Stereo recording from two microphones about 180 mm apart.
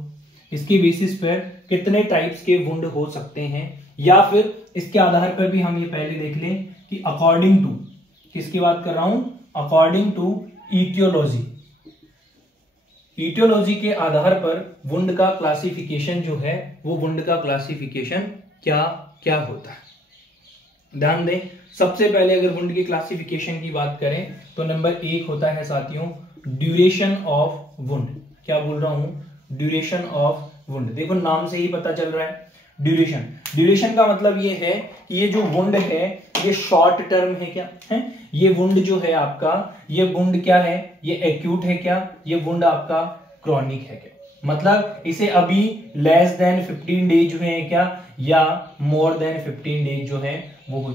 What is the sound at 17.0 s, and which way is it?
Speech, 55° left (ahead or behind).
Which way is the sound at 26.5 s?
25° left (ahead or behind).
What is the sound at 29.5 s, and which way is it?
A man's voice, 15° left (ahead or behind).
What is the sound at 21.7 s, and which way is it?
Speech, 55° left (ahead or behind).